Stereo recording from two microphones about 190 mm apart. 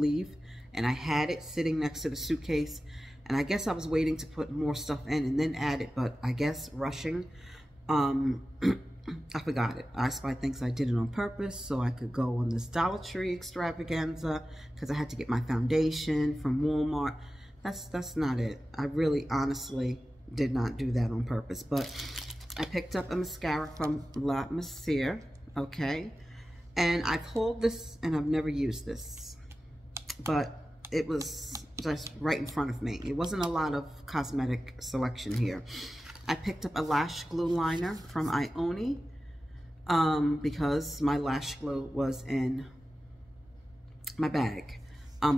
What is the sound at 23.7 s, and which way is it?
Speech, 15° right (ahead or behind).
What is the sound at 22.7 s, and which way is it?
Speech, centre (ahead or behind).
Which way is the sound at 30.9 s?
Centre (ahead or behind).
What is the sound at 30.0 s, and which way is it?
Typing, 15° right (ahead or behind).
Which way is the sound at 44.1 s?
Centre (ahead or behind).